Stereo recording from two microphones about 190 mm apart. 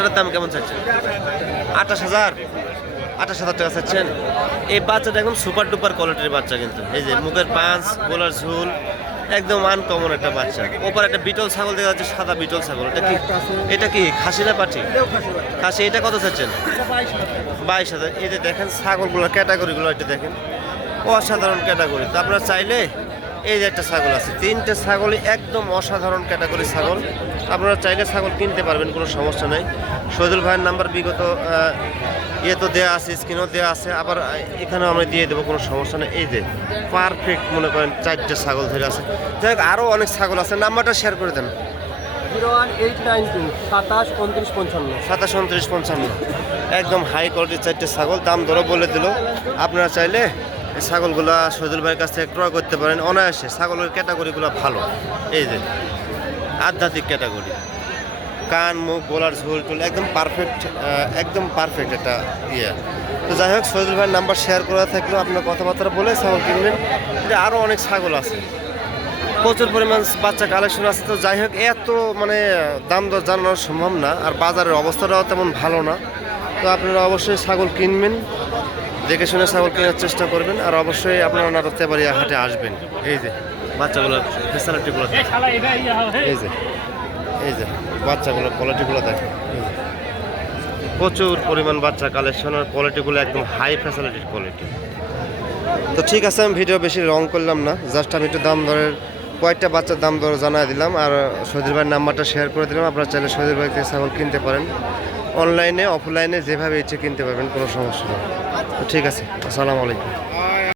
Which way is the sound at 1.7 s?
Centre (ahead or behind).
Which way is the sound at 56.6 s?
Centre (ahead or behind).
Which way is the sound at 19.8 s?
5° right (ahead or behind).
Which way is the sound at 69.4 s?
10° left (ahead or behind).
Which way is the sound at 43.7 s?
30° left (ahead or behind).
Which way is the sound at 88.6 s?
10° left (ahead or behind).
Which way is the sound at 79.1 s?
Centre (ahead or behind).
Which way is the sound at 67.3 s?
5° left (ahead or behind).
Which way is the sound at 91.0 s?
10° left (ahead or behind).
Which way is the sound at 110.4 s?
60° left (ahead or behind).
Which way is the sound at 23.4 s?
5° left (ahead or behind).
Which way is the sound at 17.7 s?
5° left (ahead or behind).